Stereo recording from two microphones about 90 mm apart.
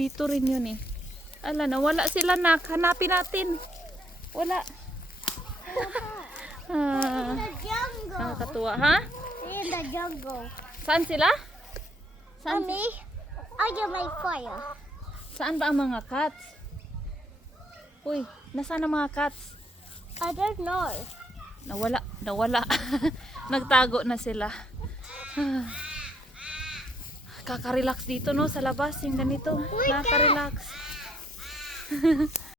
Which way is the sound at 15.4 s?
5° left (ahead or behind).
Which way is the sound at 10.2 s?
10° left (ahead or behind).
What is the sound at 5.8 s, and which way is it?
Speech, 15° right (ahead or behind).